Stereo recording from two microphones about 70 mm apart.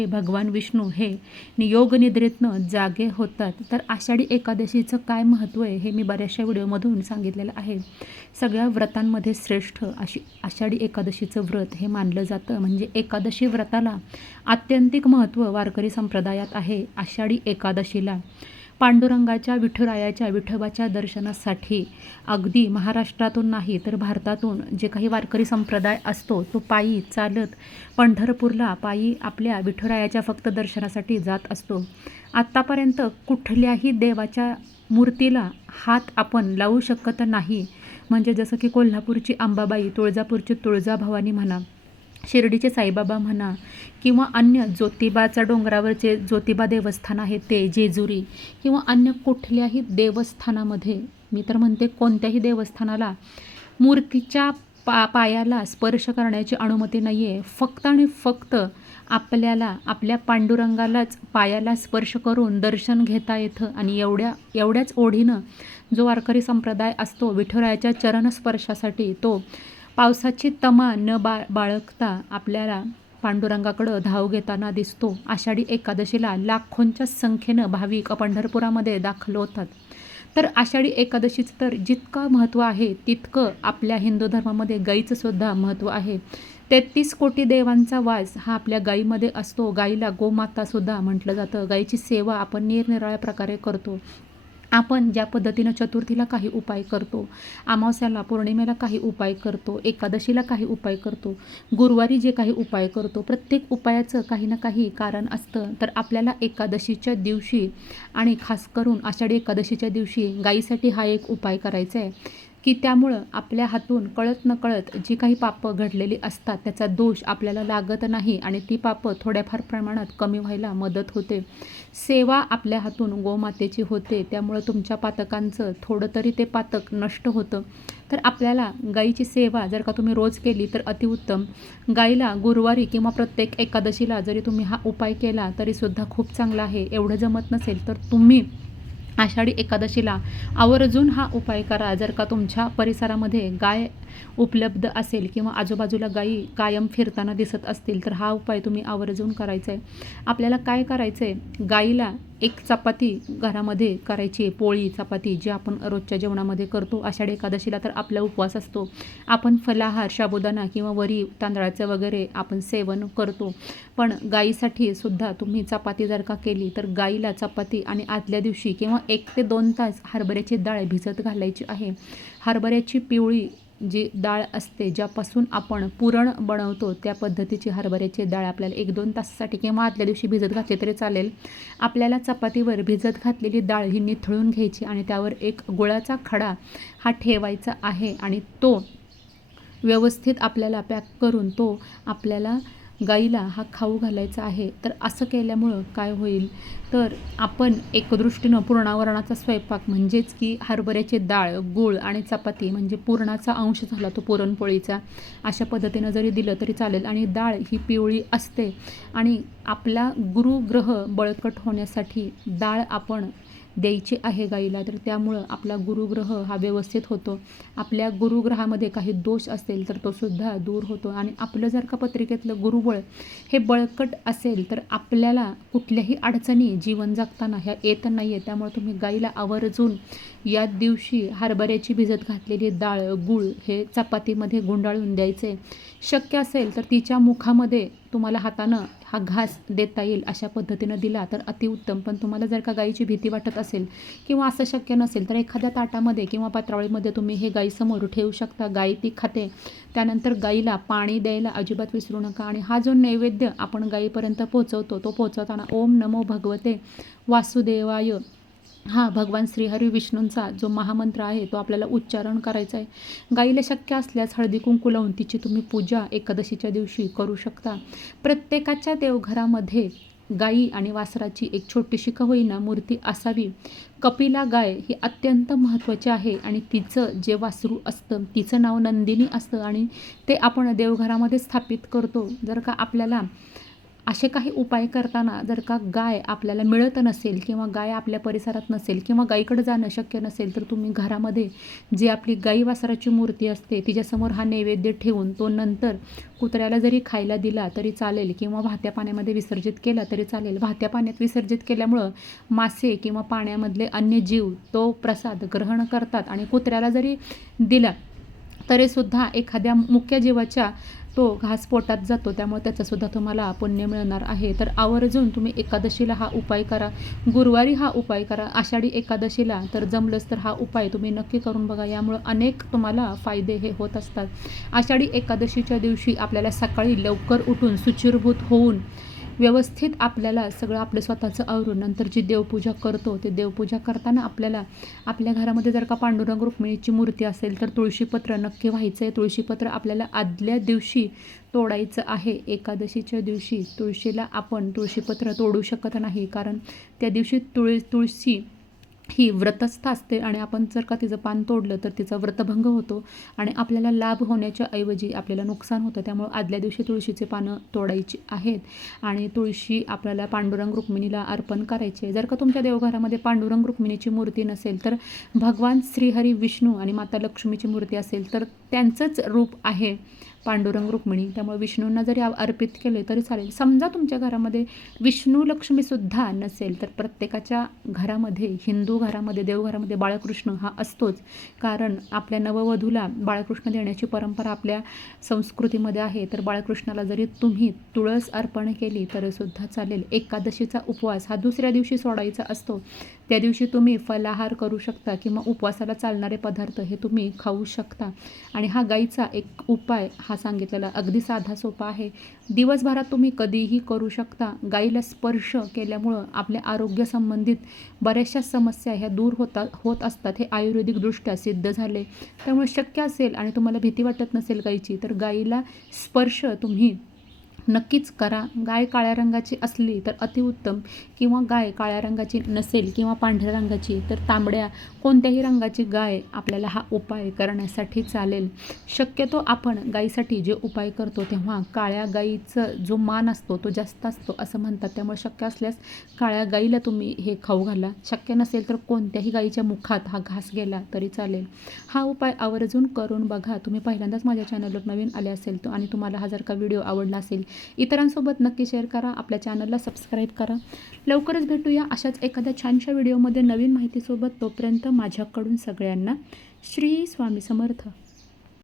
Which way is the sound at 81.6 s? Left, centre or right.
Left.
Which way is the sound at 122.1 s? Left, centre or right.
Left.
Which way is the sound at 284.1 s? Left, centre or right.
Left.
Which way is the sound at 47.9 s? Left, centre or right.
Left.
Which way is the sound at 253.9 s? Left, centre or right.
Left.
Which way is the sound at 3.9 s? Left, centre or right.
Left.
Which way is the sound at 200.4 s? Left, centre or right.
Left.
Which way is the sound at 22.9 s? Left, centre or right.
Left.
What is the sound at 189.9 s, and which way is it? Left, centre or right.
A woman's voice, left.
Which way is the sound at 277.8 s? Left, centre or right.
Left.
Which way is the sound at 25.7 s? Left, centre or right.
Left.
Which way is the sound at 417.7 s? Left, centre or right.
Left.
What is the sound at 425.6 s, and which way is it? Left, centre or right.
A woman's voice, left.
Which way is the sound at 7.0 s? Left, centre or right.
Left.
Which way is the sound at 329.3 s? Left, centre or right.
Left.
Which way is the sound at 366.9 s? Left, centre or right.
Left.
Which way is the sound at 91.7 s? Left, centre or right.
Left.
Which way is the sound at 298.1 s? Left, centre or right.
Left.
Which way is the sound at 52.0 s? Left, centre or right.
Left.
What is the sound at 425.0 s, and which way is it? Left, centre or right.
A woman's voice, left.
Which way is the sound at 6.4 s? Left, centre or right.
Centre.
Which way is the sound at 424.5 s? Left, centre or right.
Left.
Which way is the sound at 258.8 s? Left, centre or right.
Left.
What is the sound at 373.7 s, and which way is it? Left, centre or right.
A woman's voice, left.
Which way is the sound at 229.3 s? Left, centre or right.
Left.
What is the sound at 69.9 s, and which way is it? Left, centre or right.
A woman's voice, left.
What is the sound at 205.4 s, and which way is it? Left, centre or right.
Speech, left.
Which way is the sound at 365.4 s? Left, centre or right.
Left.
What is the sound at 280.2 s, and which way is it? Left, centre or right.
A woman's voice, left.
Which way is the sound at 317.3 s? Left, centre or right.
Left.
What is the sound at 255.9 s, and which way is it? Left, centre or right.
A woman's voice, left.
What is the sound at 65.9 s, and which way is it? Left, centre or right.
A woman's voice, left.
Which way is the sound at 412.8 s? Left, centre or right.
Left.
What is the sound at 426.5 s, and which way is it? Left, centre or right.
A woman's voice, left.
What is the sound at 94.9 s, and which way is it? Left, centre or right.
A woman's voice, left.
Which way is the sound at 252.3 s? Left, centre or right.
Left.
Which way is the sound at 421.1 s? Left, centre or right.
Left.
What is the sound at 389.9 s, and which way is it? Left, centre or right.
Speech, left.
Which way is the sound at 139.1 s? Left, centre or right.
Centre.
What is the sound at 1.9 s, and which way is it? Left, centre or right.
A woman's voice, left.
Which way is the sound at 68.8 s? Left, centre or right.
Left.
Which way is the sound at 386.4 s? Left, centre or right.
Left.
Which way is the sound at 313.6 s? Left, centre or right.
Left.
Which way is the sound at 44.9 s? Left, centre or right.
Left.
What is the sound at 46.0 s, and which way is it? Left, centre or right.
A woman's voice, left.